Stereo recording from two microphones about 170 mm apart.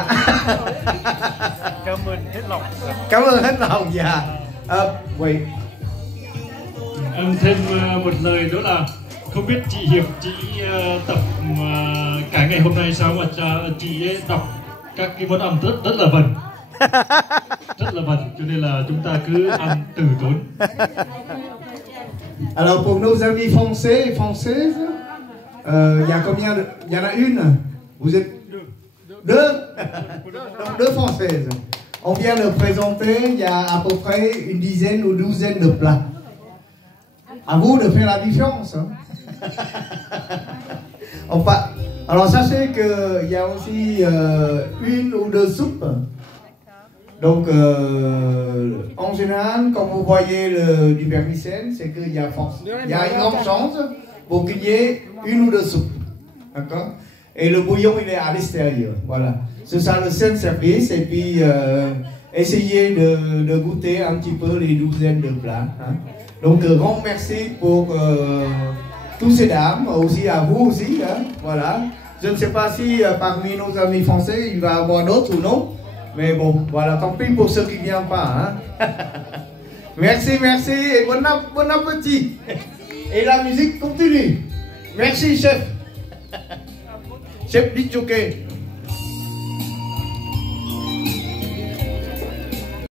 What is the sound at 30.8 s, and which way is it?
Speech, 25° left (ahead or behind).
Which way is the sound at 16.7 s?
15° left (ahead or behind).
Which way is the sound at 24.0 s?
Centre (ahead or behind).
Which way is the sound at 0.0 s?
10° left (ahead or behind).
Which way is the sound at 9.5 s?
40° left (ahead or behind).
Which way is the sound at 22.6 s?
20° right (ahead or behind).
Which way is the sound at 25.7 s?
15° right (ahead or behind).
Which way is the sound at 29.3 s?
20° right (ahead or behind).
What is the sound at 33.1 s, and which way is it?
A man's voice, 20° right (ahead or behind).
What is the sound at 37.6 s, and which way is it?
A man's voice, 20° right (ahead or behind).